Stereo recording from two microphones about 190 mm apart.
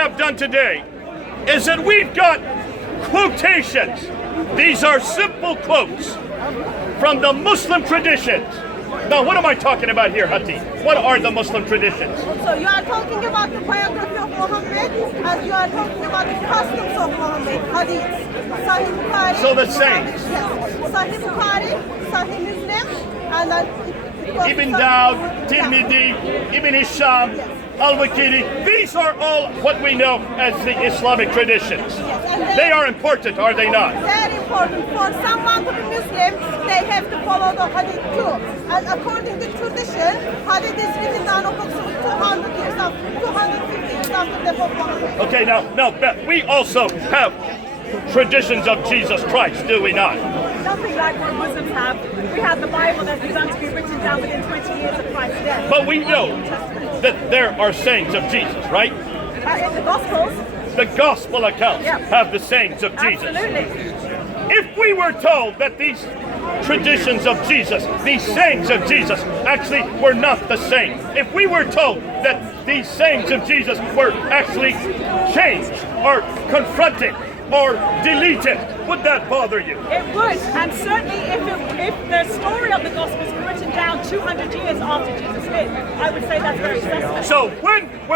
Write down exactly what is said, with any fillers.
I've done today is that we've got quotations. These are simple quotes from the Muslim traditions. Now, what am I talking about here, Hati? What are the Muslim traditions? So you are talking about the biography of Muhammad, and you are talking about the customs of Muhammad, hadith. Sahih Bukhari. So the same. Yes. Sahih Bukhari, Sahih Muslim, and then Ibn Dawud, Tirmidhi, Ibn Hisham, yes. Al-Waqidi. These are all what we know as the Islamic traditions. Yes, they, they are important, are they not? Very important. For someone to be Muslim, they have to follow the hadith too. And according to tradition, hadith is written down approximately two hundred years after, two hundred fifty years after the death of Muhammad. Okay, now, now, Beth, we also have traditions of Jesus Christ, do we not? Nothing like what Muslims have. We have the Bible that's designed to be written down within twenty years of Christ's death. But we know that there are sayings of Jesus, right? Uh, in the Gospels. The Gospel accounts yeah. have the sayings of Jesus. Absolutely. If we were told that these traditions of Jesus, these sayings of Jesus, actually were not the same, if we were told that these sayings of Jesus were actually changed or confronted or deleted, would that bother you? It would, and certainly if, it, if the story of the Gospels were written down two hundred years after Jesus lived, I would say that's very suspect. So when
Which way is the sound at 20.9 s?
15° left (ahead or behind).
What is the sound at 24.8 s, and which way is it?
A man's voice, 20° right (ahead or behind).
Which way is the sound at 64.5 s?
10° right (ahead or behind).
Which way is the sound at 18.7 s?
15° left (ahead or behind).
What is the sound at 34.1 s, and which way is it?
Speech, 10° left (ahead or behind).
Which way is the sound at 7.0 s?
5° right (ahead or behind).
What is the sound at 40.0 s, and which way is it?
Speech, 15° left (ahead or behind).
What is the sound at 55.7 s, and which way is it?
A man's voice, 5° right (ahead or behind).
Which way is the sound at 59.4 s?
15° left (ahead or behind).